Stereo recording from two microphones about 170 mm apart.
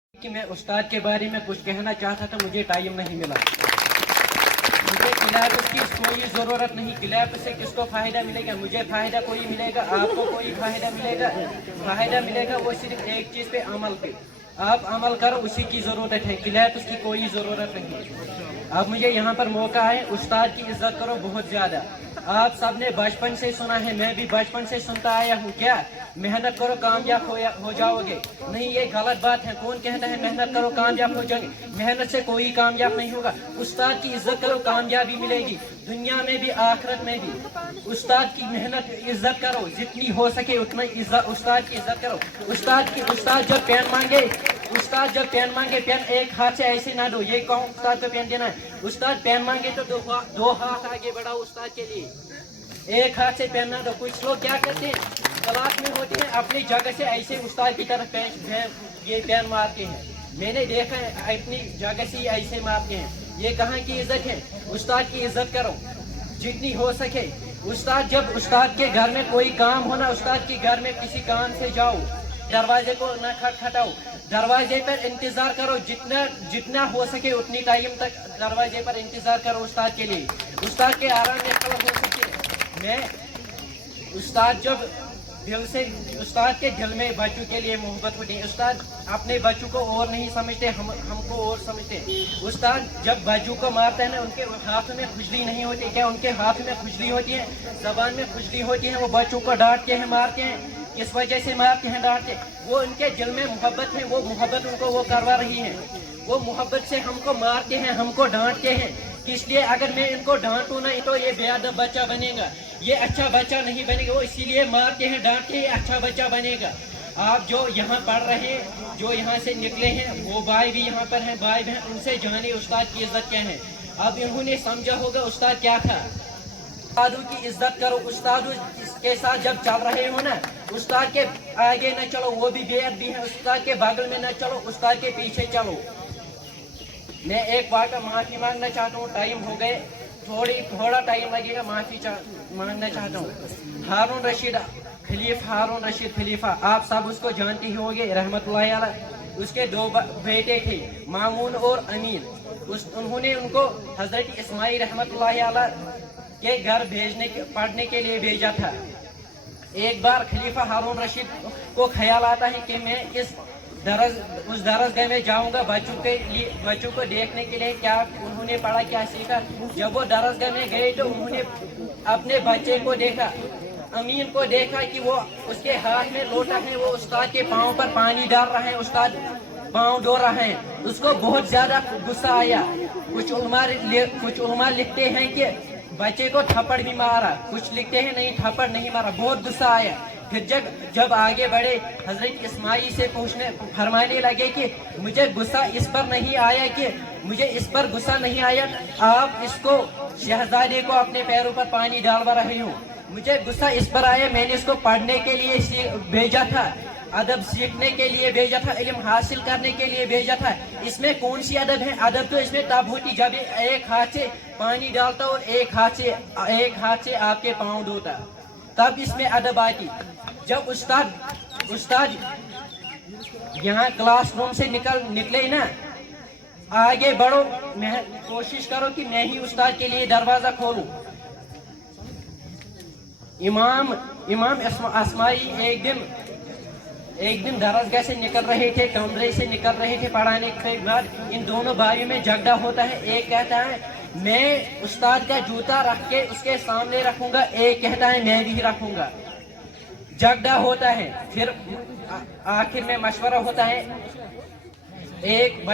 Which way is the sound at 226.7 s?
15° left (ahead or behind).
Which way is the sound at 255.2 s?
15° left (ahead or behind).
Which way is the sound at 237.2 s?
15° left (ahead or behind).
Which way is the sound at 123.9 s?
45° left (ahead or behind).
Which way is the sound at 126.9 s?
15° left (ahead or behind).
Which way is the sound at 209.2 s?
15° left (ahead or behind).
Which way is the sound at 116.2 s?
50° left (ahead or behind).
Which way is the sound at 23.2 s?
15° left (ahead or behind).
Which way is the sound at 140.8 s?
15° left (ahead or behind).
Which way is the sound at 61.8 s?
15° left (ahead or behind).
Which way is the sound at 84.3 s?
15° left (ahead or behind).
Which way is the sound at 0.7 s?
15° left (ahead or behind).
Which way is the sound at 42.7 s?
15° left (ahead or behind).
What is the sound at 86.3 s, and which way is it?
A man's voice, 15° left (ahead or behind).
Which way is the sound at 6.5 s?
15° left (ahead or behind).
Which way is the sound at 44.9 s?
15° left (ahead or behind).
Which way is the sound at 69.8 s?
15° left (ahead or behind).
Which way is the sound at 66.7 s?
15° left (ahead or behind).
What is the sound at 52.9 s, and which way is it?
Speech, 15° left (ahead or behind).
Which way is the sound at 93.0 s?
15° left (ahead or behind).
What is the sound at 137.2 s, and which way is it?
Speech, 15° left (ahead or behind).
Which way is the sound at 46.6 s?
15° left (ahead or behind).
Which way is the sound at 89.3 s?
15° left (ahead or behind).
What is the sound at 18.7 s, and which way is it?
Speech, 15° left (ahead or behind).